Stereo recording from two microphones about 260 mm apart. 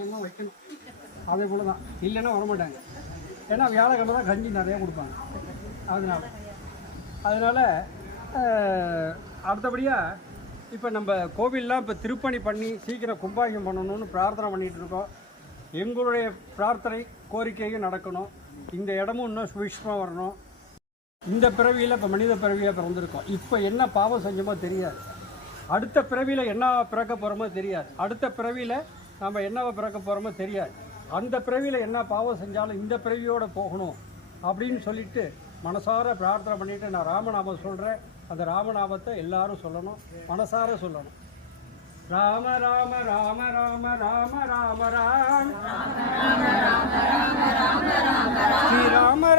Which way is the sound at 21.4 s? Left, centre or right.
Left.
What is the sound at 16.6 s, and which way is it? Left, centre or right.
Speech, centre.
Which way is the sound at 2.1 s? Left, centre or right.
Left.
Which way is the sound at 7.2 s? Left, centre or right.
Left.